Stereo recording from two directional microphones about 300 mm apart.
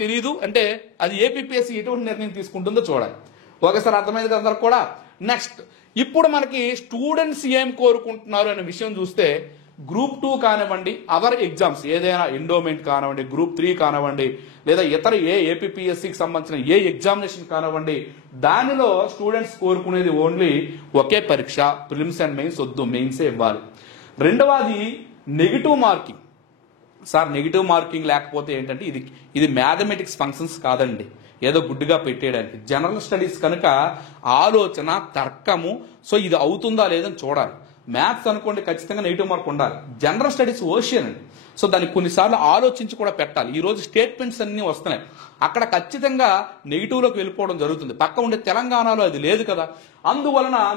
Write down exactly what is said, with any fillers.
తెలియదు అంటే అది ఏపీపీఎస్సీ ఎటువంటి నిర్ణయం తీసుకుంటుందో చూడాలి. ఒకసారి అర్థమైంది కదా అందరికి కూడా. నెక్స్ట్ ఇప్పుడు మనకి స్టూడెంట్స్ ఏం కోరుకుంటున్నారు అనే విషయం చూస్తే గ్రూప్ టూ కానివ్వండి, అదర్ ఎగ్జామ్స్ ఏదైనా ఎండోమెంట్ కానివ్వండి, గ్రూప్ త్రీ కానివ్వండి, లేదా ఇతర ఏ ఏపీపీఎస్సీకి సంబంధించిన ఏ ఎగ్జామినేషన్ కానివ్వండి, దానిలో స్టూడెంట్స్ కోరుకునేది ఓన్లీ ఒకే పరీక్ష, ప్రిలిమ్స్ అండ్ మెయిన్స్ వద్దు, మెయిన్సే ఇవ్వాలి. రెండవది negative marking. Sir negative marking లేకపోతే ఏంటంటే ఇది ఇది మ్యాథమెటిక్స్ ఫంక్షన్స్ కాదండి, ఏదో గుడ్డిగా పెట్టేయడానికి. జనరల్ స్టడీస్ కనుక ఆలోచన, తర్కము, సో ఇది అవుతుందా లేదని చూడాలి. మ్యాథ్స్ అనుకోండి ఖచ్చితంగా నెగిటివ్ మార్క్ ఉండాలి. జనరల్ స్టడీస్ ఓషియన్ అండి, సో దానికి కొన్నిసార్లు ఆలోచించి కూడా పెట్టాలి. ఈ రోజు స్టేట్మెంట్స్ అన్ని వస్తున్నాయి, అక్కడ ఖచ్చితంగా నెగిటివ్ లోకి వెళ్ళిపోవడం జరుగుతుంది. పక్క ఉండే తెలంగాణలో అది లేదు కదా, అందువలన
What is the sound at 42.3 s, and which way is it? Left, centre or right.
Speech, centre.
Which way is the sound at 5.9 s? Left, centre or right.
Centre.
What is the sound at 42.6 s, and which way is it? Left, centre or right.
Speech, centre.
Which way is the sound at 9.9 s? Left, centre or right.
Left.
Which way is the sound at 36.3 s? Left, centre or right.
Left.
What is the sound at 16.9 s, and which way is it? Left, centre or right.
A man's voice, centre.